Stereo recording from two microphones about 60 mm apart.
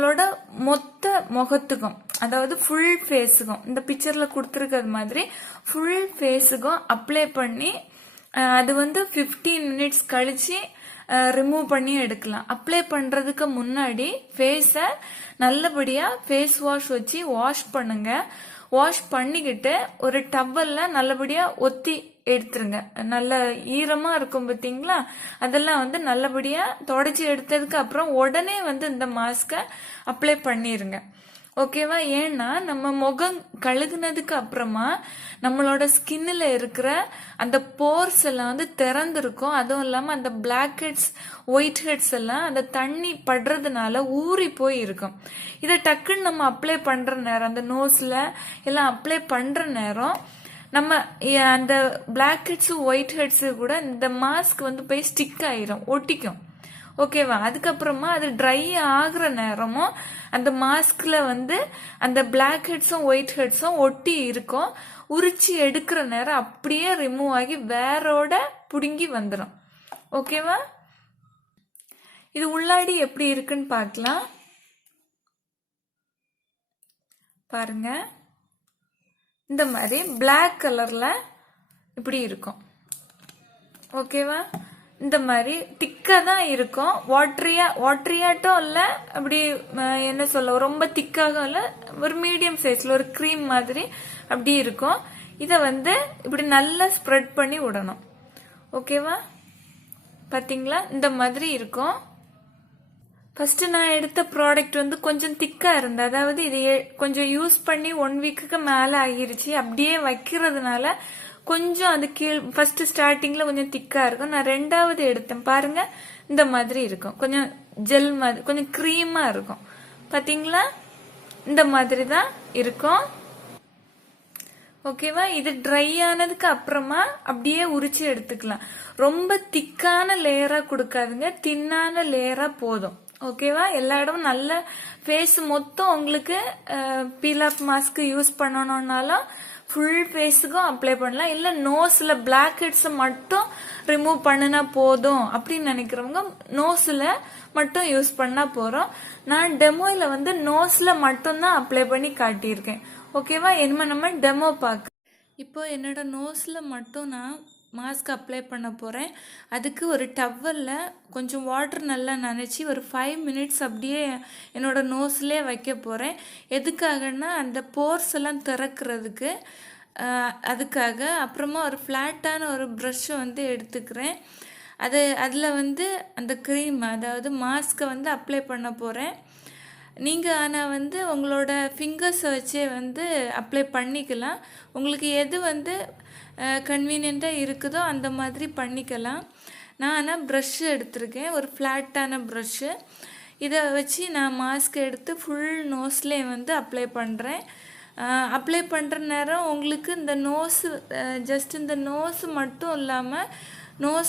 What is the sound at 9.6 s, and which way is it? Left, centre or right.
A woman's voice, left.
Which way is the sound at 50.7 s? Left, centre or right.
Left.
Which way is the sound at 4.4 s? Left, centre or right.
Left.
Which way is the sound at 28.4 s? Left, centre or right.
Left.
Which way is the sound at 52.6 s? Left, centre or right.
Centre.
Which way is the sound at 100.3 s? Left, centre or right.
Left.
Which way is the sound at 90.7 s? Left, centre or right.
Left.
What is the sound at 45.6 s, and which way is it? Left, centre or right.
A woman's voice, left.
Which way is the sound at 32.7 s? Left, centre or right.
Centre.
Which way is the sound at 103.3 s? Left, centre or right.
Left.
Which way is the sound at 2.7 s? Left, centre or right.
Left.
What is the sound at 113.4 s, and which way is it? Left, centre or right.
A woman's voice, centre.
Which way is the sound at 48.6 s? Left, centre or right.
Left.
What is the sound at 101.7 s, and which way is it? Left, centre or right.
A woman's voice, left.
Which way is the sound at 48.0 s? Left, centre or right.
Left.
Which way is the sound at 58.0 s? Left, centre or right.
Left.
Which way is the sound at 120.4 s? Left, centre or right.
Left.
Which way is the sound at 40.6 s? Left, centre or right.
Centre.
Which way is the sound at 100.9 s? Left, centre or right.
Centre.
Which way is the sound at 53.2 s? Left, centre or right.
Left.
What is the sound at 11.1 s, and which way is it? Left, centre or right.
A woman's voice, left.